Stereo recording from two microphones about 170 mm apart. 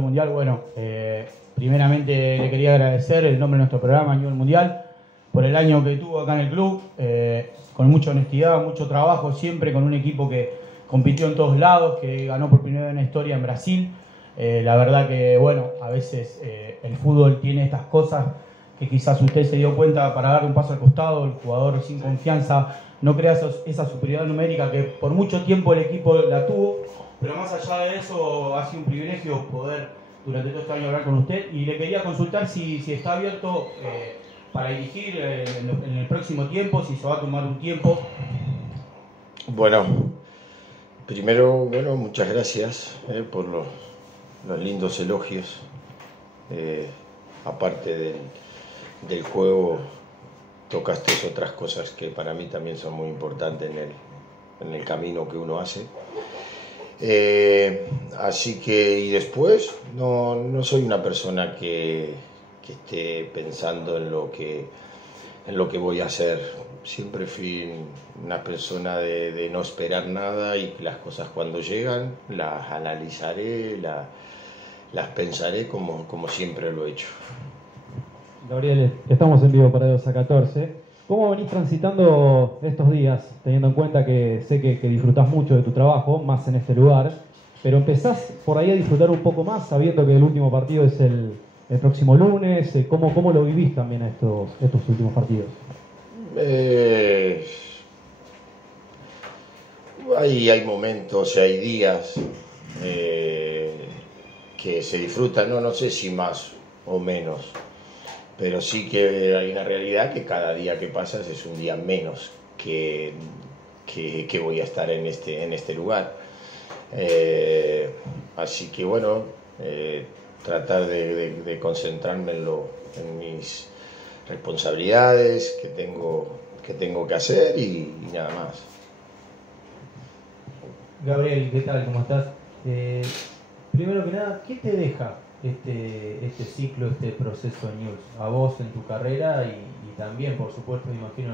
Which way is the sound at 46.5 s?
30° right (ahead or behind).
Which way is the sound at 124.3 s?
30° right (ahead or behind).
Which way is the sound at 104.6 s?
25° right (ahead or behind).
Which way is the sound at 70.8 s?
30° right (ahead or behind).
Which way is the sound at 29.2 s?
25° right (ahead or behind).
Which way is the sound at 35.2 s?
35° right (ahead or behind).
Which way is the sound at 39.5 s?
25° right (ahead or behind).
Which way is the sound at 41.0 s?
25° right (ahead or behind).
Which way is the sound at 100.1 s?
25° right (ahead or behind).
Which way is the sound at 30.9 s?
30° right (ahead or behind).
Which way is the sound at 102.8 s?
30° right (ahead or behind).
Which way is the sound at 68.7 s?
30° right (ahead or behind).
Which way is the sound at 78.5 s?
30° right (ahead or behind).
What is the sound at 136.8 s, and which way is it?
Speech, 35° right (ahead or behind).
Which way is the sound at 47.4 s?
25° right (ahead or behind).